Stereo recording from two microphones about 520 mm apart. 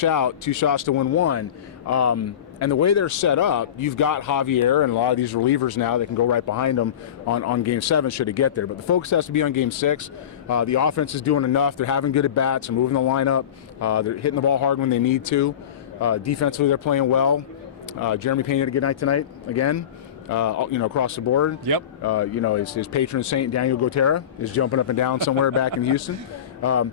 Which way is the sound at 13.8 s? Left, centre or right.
Left.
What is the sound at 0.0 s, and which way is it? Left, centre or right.
Speech, left.